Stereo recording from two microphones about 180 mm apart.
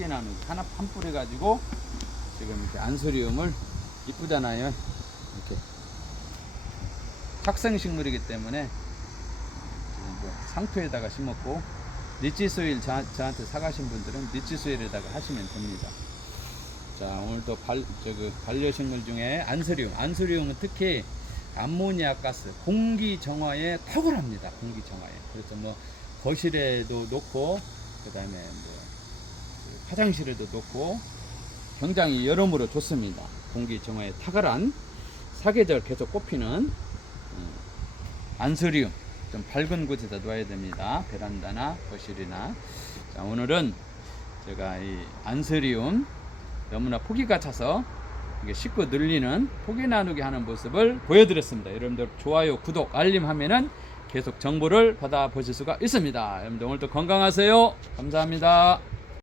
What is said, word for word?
나누기 하나 한 뿌려 가지고 지금 이렇게 안소리움을 이쁘잖아요. 이렇게 착생식물이기 때문에 상토에다가 심었고, 리치소일 저, 저한테 사가신 분들은 리치소일에다가 하시면 됩니다. 자, 오늘도 발, 저그 반려식물 중에 안소리움, 안소리움은 특히 암모니아 가스, 공기 정화에 탁월합니다. 공기 정화에. 그래서 뭐 거실에도 놓고, 그 다음에 뭐 화장실에도 놓고 굉장히 여러모로 좋습니다. 공기 정화에 탁월한 사계절 계속 꽃피는 안소리움. 좀 밝은 곳에다 놔야 됩니다. 베란다나 거실이나. 자, 오늘은 제가 이 안소리움 너무나 포기가 차서 이게 쉽고 늘리는 포기 나누기 하는 모습을 보여드렸습니다. 여러분들 좋아요, 구독, 알림 하면은 계속 정보를 받아보실 수가 있습니다. 여러분들 오늘도 건강하세요. 감사합니다.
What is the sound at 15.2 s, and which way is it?
Speech, 40° right (ahead or behind).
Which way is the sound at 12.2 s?
5° left (ahead or behind).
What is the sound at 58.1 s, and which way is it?
Speech, 5° left (ahead or behind).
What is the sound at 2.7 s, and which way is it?
Speech, 25° right (ahead or behind).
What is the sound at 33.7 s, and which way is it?
Speech, 40° right (ahead or behind).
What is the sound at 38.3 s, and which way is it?
Speech, 5° right (ahead or behind).